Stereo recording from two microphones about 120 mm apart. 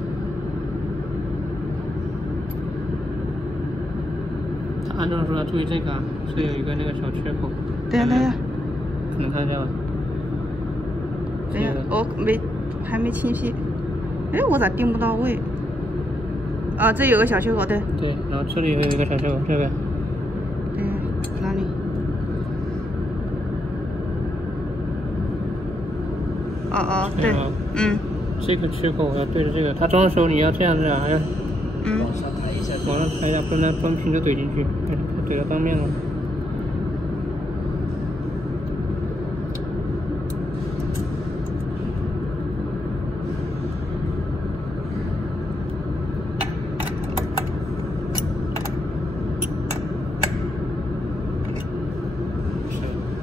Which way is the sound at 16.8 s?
15° right (ahead or behind).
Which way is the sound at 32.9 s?
70° right (ahead or behind).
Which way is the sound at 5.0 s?
40° right (ahead or behind).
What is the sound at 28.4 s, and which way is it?
Speech, 60° right (ahead or behind).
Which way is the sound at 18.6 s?
65° right (ahead or behind).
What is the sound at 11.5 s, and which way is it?
A woman's voice, 15° right (ahead or behind).